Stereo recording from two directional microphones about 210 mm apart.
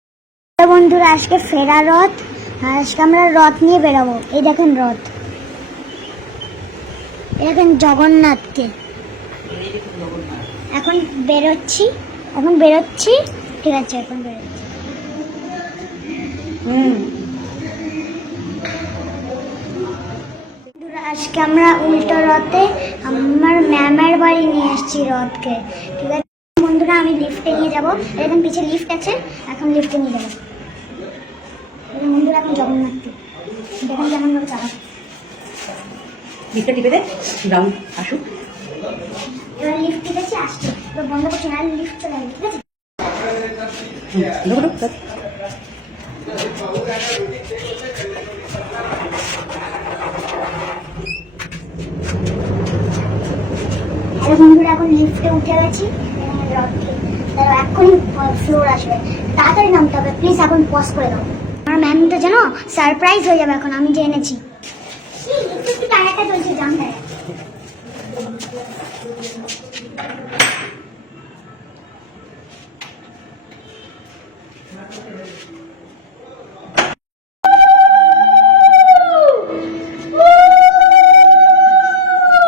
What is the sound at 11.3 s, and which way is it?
A woman's voice, 40° right (ahead or behind).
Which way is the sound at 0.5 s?
10° right (ahead or behind).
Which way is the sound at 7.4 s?
45° right (ahead or behind).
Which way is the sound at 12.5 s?
Centre (ahead or behind).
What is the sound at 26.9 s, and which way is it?
A child's voice, centre (ahead or behind).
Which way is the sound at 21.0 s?
Centre (ahead or behind).